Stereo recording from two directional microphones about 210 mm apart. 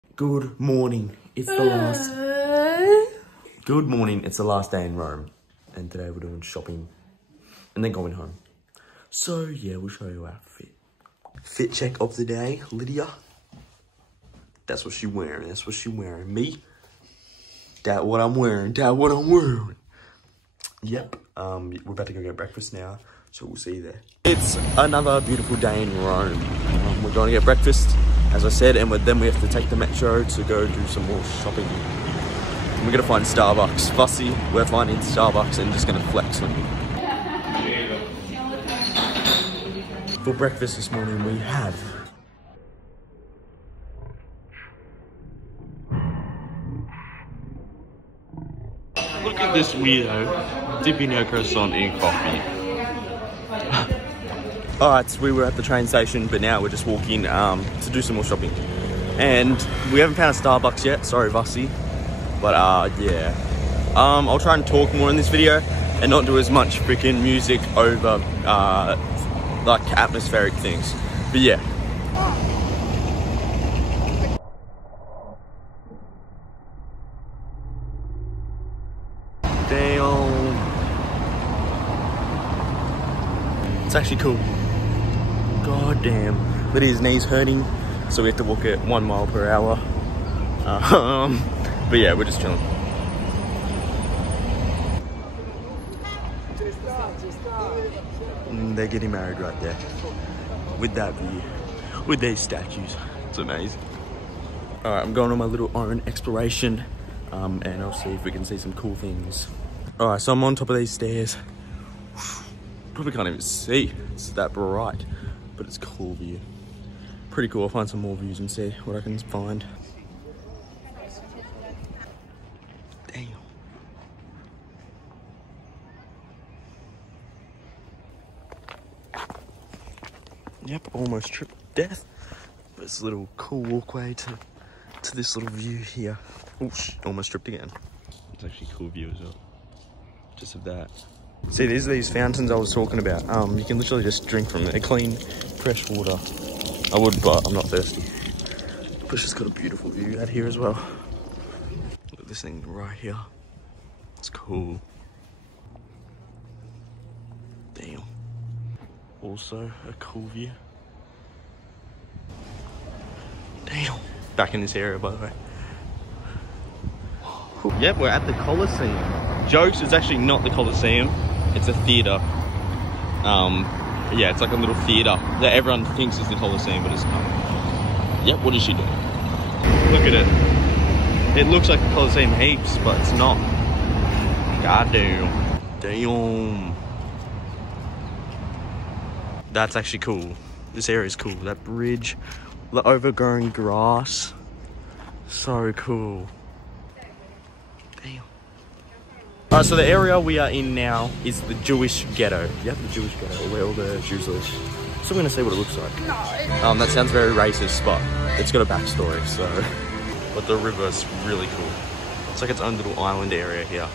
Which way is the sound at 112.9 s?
Centre (ahead or behind).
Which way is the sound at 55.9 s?
15° left (ahead or behind).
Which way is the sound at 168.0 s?
5° right (ahead or behind).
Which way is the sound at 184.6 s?
10° left (ahead or behind).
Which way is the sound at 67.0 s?
10° left (ahead or behind).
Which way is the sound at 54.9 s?
Centre (ahead or behind).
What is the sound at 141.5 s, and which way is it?
Speech, 10° right (ahead or behind).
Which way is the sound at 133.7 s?
20° right (ahead or behind).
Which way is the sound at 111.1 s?
Centre (ahead or behind).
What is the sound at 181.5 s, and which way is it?
Speech, 20° left (ahead or behind).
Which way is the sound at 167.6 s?
15° right (ahead or behind).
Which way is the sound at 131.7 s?
10° right (ahead or behind).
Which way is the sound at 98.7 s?
15° right (ahead or behind).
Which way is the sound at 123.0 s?
Centre (ahead or behind).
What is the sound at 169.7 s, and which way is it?
Speech, 5° left (ahead or behind).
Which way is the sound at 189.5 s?
Centre (ahead or behind).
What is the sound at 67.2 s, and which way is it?
Speech, centre (ahead or behind).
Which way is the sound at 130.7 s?
5° right (ahead or behind).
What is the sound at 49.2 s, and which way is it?
A man's voice, 5° left (ahead or behind).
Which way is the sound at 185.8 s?
5° right (ahead or behind).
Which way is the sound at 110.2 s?
15° left (ahead or behind).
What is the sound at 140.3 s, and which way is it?
Speech, 5° left (ahead or behind).